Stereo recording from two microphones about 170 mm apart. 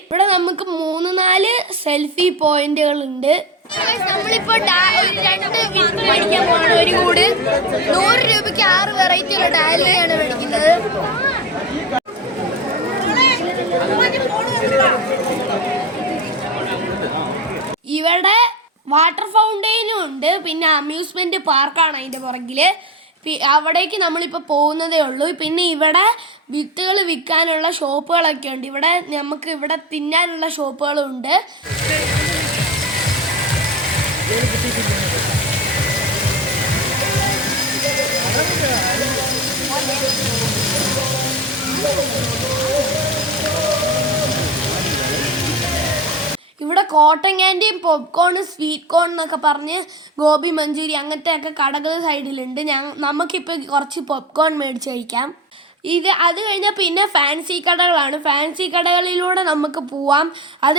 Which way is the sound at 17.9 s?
35° right (ahead or behind).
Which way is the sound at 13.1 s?
70° left (ahead or behind).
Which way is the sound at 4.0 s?
15° left (ahead or behind).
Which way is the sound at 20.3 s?
35° right (ahead or behind).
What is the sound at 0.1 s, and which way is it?
A child's voice, 35° right (ahead or behind).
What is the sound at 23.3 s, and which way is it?
A woman's voice, 30° right (ahead or behind).